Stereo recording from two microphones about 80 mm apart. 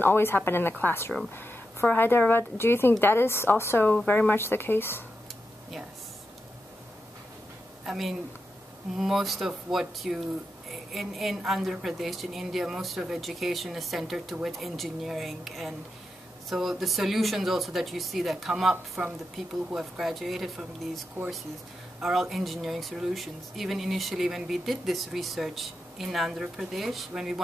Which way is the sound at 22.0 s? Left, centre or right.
Centre.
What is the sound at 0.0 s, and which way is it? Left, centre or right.
Speech, left.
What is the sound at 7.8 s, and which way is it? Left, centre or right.
Speech, centre.